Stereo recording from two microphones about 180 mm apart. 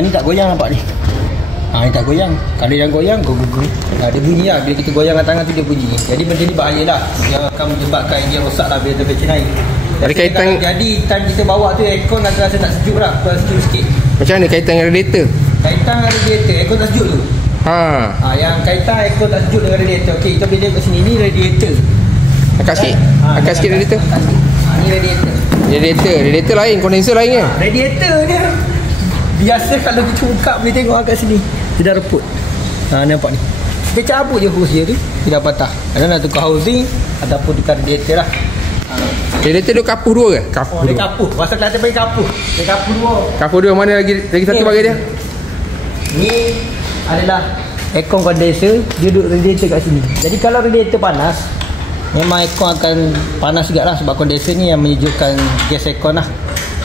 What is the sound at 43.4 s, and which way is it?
Speech, centre (ahead or behind).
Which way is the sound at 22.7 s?
Centre (ahead or behind).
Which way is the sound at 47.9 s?
15° left (ahead or behind).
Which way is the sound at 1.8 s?
50° left (ahead or behind).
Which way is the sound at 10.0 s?
Centre (ahead or behind).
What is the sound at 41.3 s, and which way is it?
A man's voice, 10° left (ahead or behind).